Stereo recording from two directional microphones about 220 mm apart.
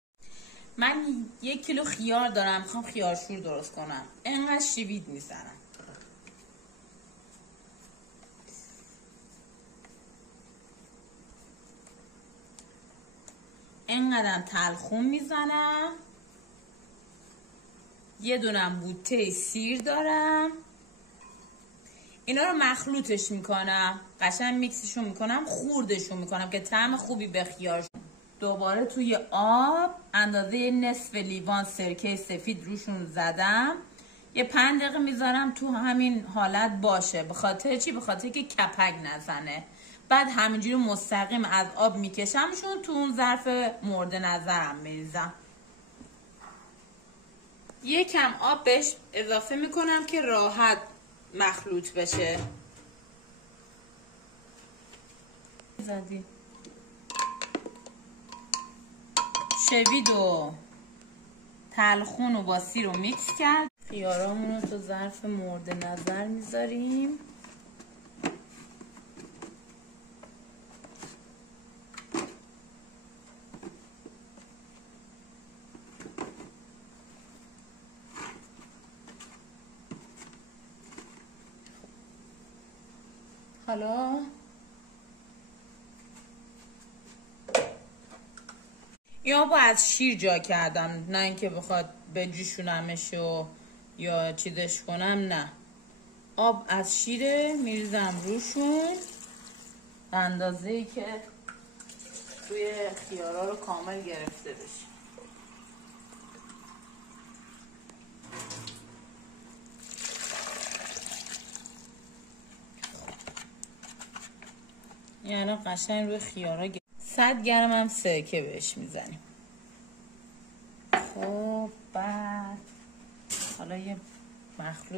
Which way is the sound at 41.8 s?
45° left (ahead or behind).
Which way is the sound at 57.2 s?
25° left (ahead or behind).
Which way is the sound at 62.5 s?
50° left (ahead or behind).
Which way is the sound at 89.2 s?
45° left (ahead or behind).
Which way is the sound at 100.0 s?
15° left (ahead or behind).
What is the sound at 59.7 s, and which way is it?
Music, 60° left (ahead or behind).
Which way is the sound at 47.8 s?
45° left (ahead or behind).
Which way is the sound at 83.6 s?
40° left (ahead or behind).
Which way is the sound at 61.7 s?
50° left (ahead or behind).